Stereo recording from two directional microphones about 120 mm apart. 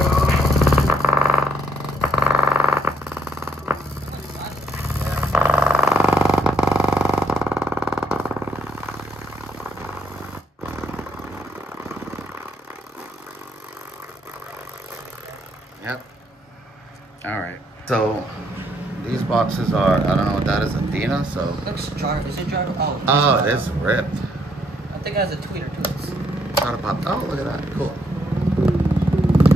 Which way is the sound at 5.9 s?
20° right (ahead or behind).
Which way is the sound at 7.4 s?
10° right (ahead or behind).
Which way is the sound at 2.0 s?
10° right (ahead or behind).